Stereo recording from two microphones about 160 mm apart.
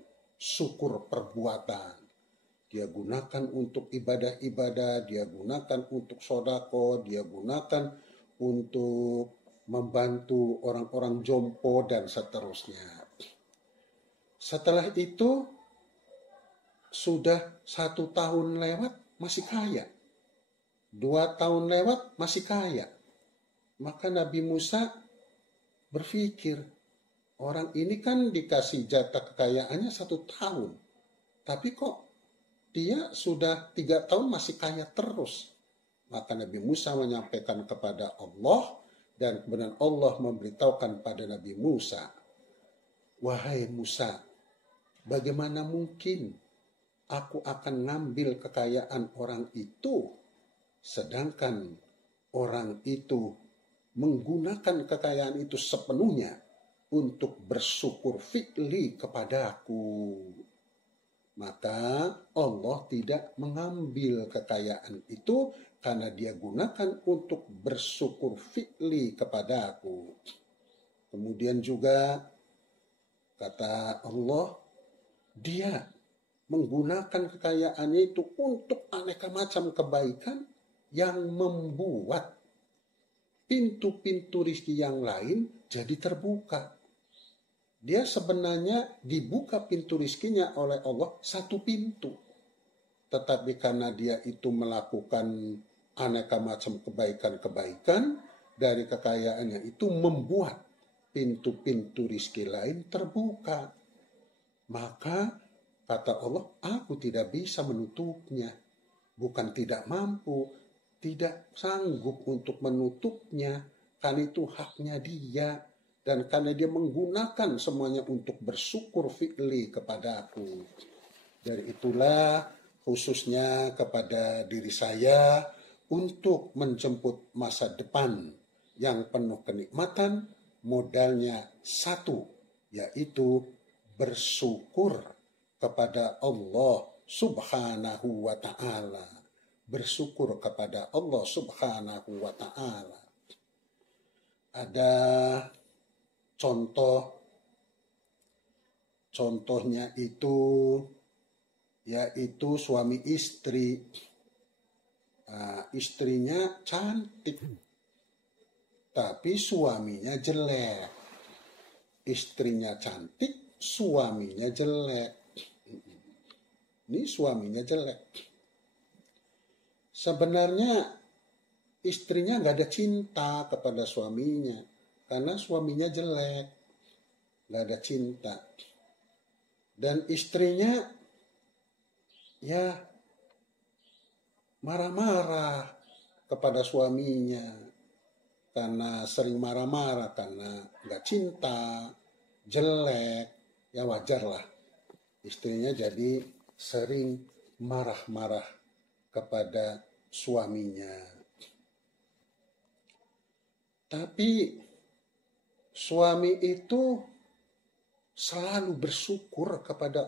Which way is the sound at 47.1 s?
40° left (ahead or behind).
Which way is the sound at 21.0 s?
40° left (ahead or behind).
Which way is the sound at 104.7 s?
40° left (ahead or behind).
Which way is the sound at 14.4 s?
40° left (ahead or behind).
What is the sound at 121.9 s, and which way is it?
A man's voice, 45° left (ahead or behind).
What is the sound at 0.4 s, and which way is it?
A man's voice, 40° left (ahead or behind).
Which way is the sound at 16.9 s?
40° left (ahead or behind).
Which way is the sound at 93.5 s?
40° left (ahead or behind).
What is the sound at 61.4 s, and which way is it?
Speech, 40° left (ahead or behind).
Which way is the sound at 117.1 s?
40° left (ahead or behind).